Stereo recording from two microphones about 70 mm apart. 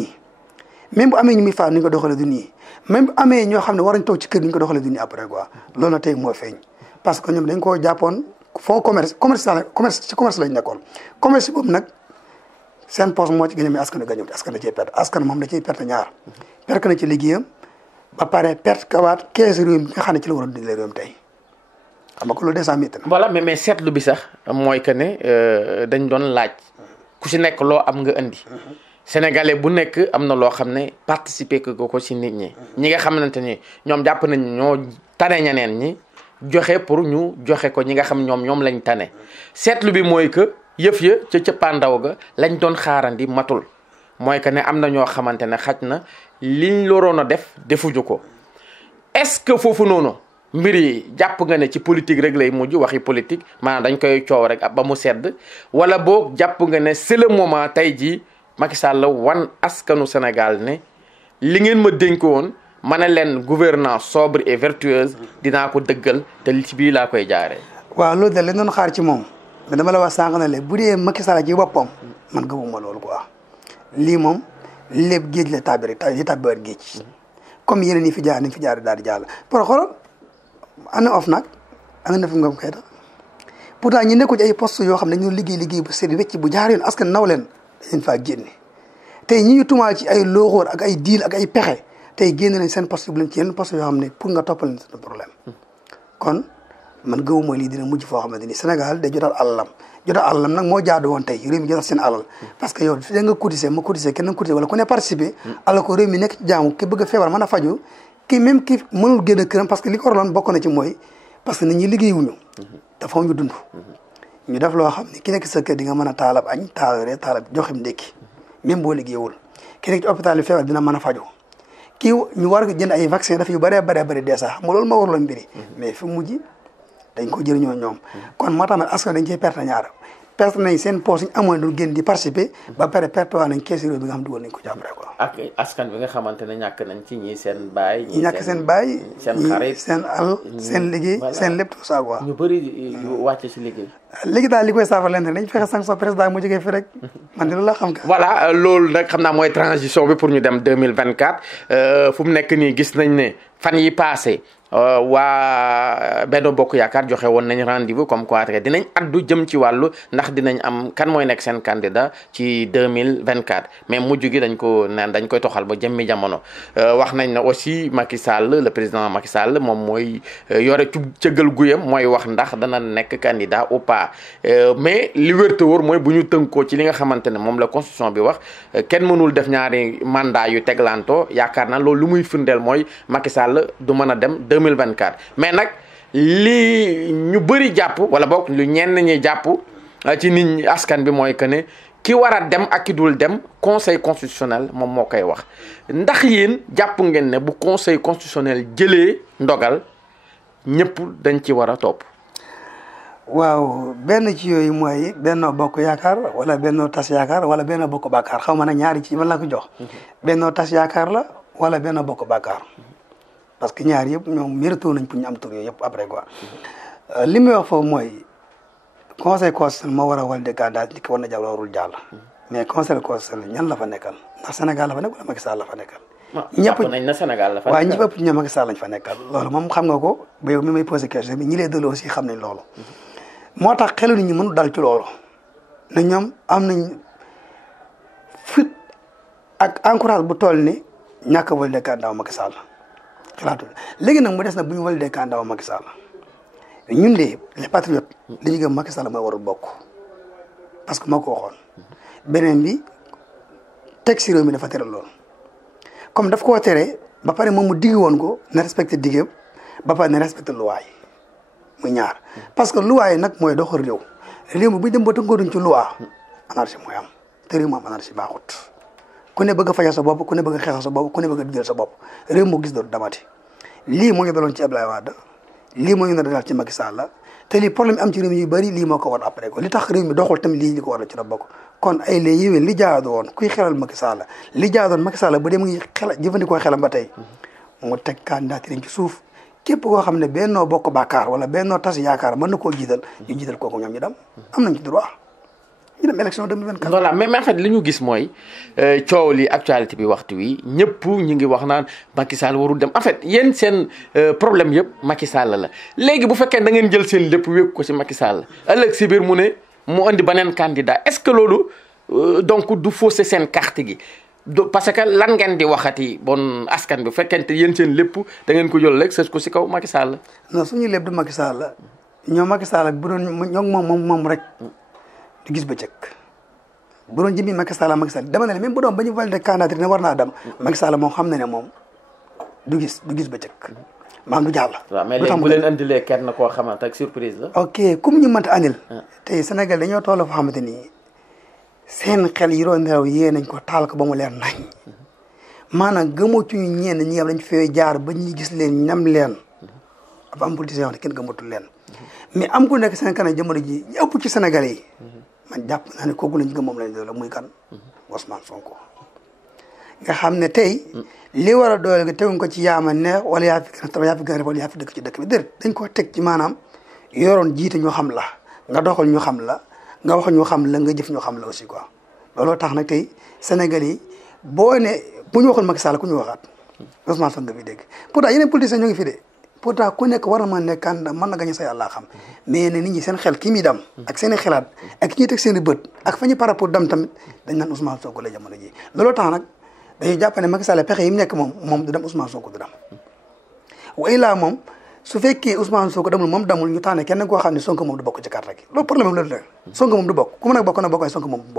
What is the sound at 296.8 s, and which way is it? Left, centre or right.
Speech, right.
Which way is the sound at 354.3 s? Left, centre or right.
Centre.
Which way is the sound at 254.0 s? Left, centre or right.
Centre.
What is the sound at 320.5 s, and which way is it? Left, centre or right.
Speech, centre.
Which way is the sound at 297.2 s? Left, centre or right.
Centre.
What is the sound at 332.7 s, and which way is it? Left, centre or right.
Speech, centre.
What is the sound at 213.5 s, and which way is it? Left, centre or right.
Speech, centre.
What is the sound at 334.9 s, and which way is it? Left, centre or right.
A man's voice, right.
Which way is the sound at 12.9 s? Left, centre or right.
Centre.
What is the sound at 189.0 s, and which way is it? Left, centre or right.
Speech, centre.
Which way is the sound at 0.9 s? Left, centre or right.
Centre.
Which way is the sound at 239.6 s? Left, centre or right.
Centre.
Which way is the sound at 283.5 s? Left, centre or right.
Centre.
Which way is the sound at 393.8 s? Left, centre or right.
Centre.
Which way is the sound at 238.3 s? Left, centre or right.
Centre.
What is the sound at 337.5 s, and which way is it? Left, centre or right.
Speech, centre.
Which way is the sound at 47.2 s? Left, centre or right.
Centre.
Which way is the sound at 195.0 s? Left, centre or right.
Centre.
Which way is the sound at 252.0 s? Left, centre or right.
Centre.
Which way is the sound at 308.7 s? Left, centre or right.
Centre.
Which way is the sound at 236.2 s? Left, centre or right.
Centre.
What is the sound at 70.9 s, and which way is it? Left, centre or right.
Speech, centre.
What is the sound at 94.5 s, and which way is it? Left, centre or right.
A man's voice, centre.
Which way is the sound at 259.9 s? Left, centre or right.
Centre.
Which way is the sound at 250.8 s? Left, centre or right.
Centre.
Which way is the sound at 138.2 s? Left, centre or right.
Centre.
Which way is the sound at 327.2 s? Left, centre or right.
Centre.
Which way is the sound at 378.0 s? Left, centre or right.
Centre.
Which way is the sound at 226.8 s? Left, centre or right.
Right.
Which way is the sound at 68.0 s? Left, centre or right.
Centre.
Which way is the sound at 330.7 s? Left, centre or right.
Centre.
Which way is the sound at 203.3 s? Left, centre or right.
Centre.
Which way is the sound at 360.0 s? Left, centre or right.
Centre.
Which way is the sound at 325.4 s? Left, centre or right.
Centre.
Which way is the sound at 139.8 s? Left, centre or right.
Centre.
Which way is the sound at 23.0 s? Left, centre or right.
Right.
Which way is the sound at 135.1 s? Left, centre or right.
Right.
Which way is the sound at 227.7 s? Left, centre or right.
Centre.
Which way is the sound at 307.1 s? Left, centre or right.
Centre.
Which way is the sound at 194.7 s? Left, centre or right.
Centre.